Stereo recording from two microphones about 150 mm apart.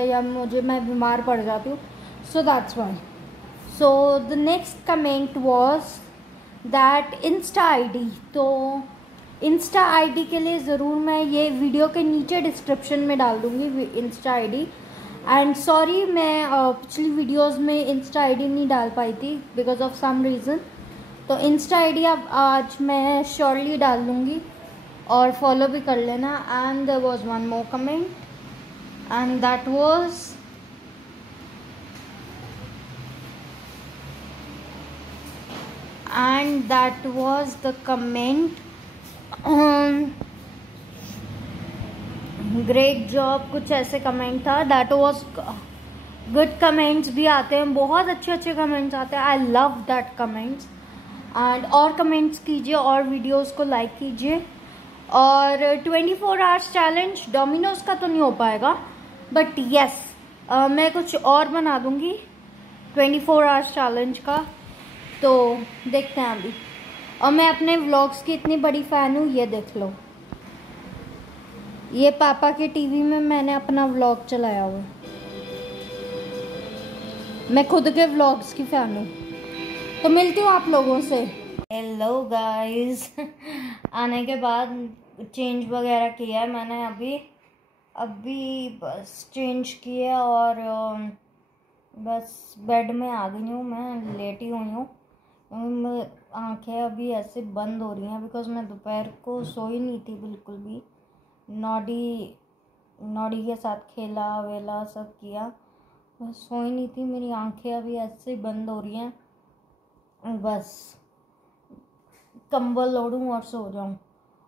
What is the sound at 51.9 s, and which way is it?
A woman's voice, 10° left (ahead or behind).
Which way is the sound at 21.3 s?
20° left (ahead or behind).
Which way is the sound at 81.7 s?
Centre (ahead or behind).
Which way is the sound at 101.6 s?
20° left (ahead or behind).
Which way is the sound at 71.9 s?
40° left (ahead or behind).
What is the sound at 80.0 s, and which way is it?
A woman's voice, 30° left (ahead or behind).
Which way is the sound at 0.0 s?
25° left (ahead or behind).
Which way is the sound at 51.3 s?
25° left (ahead or behind).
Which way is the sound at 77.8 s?
40° left (ahead or behind).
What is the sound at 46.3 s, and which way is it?
A woman's voice, 10° left (ahead or behind).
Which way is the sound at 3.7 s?
20° left (ahead or behind).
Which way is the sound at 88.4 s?
20° left (ahead or behind).